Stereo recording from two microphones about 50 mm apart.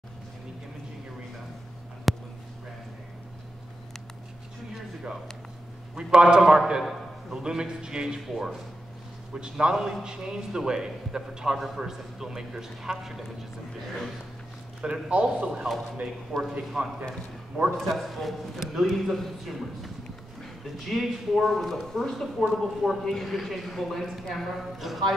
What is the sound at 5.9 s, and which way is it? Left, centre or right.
A man's voice, centre.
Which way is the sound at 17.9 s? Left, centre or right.
Centre.